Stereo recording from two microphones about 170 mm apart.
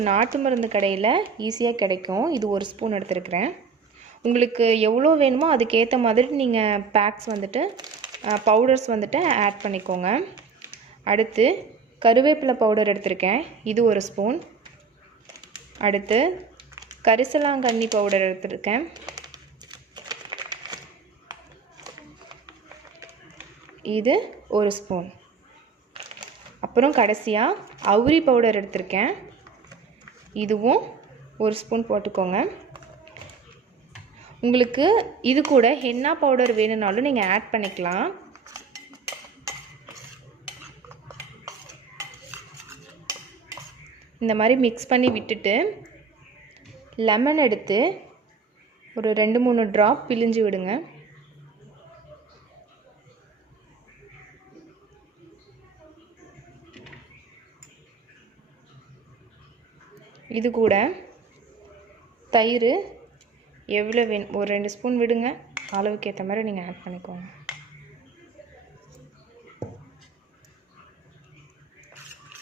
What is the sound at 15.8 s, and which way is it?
A woman's voice, 35° right (ahead or behind).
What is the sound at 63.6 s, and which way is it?
Speech, 40° right (ahead or behind).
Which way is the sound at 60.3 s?
35° right (ahead or behind).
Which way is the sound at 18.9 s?
25° right (ahead or behind).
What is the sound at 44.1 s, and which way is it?
Speech, 35° right (ahead or behind).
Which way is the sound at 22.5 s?
15° right (ahead or behind).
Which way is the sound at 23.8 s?
30° right (ahead or behind).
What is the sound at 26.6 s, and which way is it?
Speech, 35° right (ahead or behind).